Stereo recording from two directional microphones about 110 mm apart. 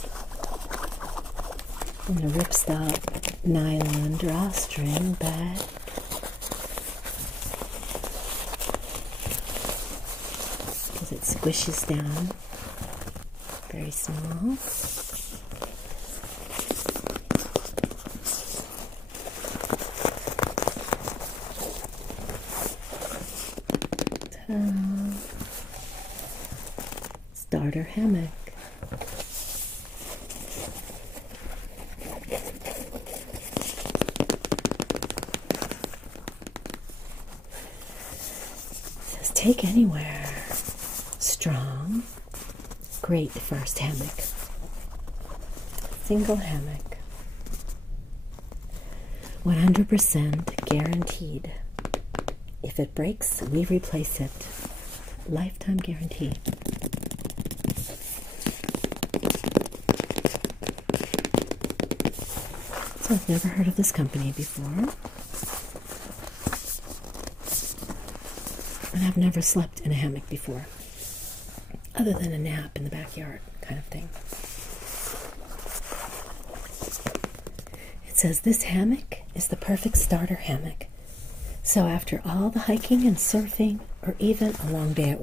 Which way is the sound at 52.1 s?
5° right (ahead or behind).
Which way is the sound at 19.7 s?
55° left (ahead or behind).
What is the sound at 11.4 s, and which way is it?
Speech, centre (ahead or behind).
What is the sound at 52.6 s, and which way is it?
A woman's voice, 20° right (ahead or behind).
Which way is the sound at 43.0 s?
20° right (ahead or behind).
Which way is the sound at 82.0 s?
10° left (ahead or behind).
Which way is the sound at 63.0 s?
5° right (ahead or behind).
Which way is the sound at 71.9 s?
Centre (ahead or behind).